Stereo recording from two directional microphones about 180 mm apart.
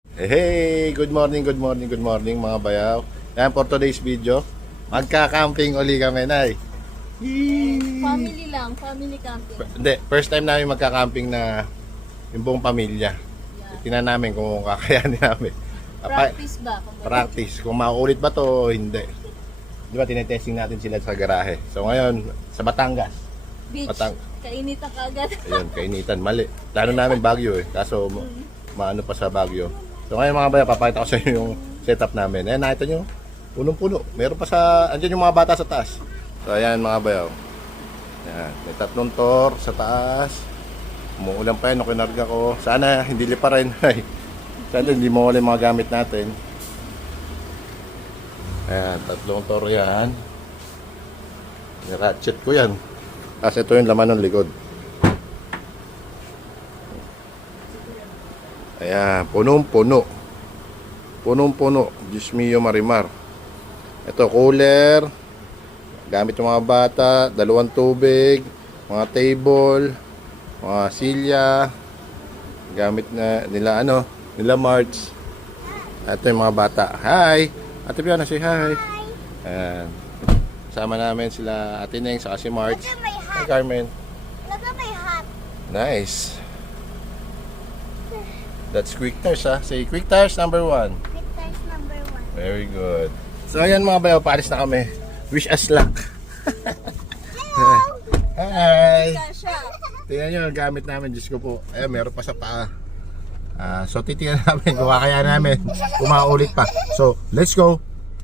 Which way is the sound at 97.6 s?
5° right (ahead or behind).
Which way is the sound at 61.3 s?
10° right (ahead or behind).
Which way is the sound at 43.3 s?
15° left (ahead or behind).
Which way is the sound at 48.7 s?
15° left (ahead or behind).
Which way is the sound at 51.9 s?
20° left (ahead or behind).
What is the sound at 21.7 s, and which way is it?
Speech, 5° right (ahead or behind).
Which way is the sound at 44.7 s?
10° right (ahead or behind).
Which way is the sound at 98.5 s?
5° right (ahead or behind).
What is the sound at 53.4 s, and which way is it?
Speech, 5° right (ahead or behind).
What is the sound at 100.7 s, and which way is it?
Speech, 70° right (ahead or behind).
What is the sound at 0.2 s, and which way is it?
A man's voice, centre (ahead or behind).